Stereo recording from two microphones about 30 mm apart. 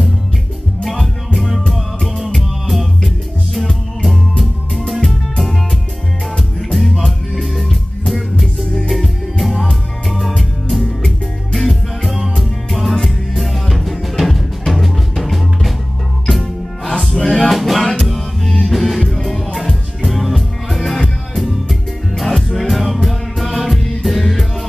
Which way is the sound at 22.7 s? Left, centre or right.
Centre.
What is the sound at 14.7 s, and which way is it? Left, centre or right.
Music, centre.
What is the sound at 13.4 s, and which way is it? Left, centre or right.
Drum kit, centre.